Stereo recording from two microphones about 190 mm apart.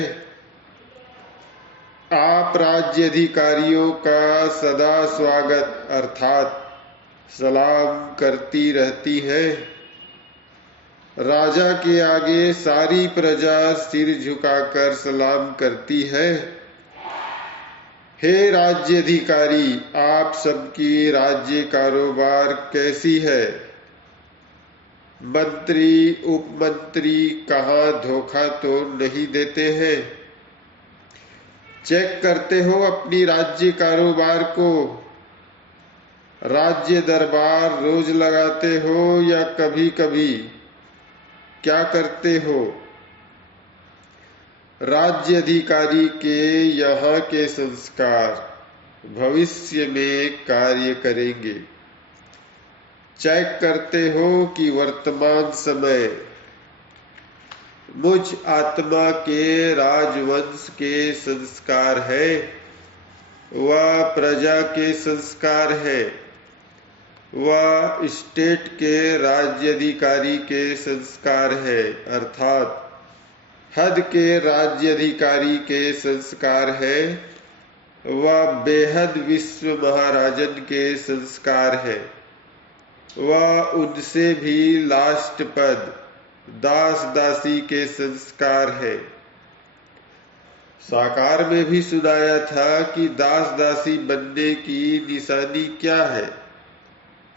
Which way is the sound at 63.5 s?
55° left (ahead or behind).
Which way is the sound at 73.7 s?
55° left (ahead or behind).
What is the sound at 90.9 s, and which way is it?
Speech, 55° left (ahead or behind).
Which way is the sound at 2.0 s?
55° left (ahead or behind).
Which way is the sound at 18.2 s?
55° left (ahead or behind).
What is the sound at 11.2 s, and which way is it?
Mantra, 55° left (ahead or behind).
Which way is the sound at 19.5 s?
55° left (ahead or behind).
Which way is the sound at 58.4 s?
55° left (ahead or behind).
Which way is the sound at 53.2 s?
55° left (ahead or behind).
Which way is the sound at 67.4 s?
55° left (ahead or behind).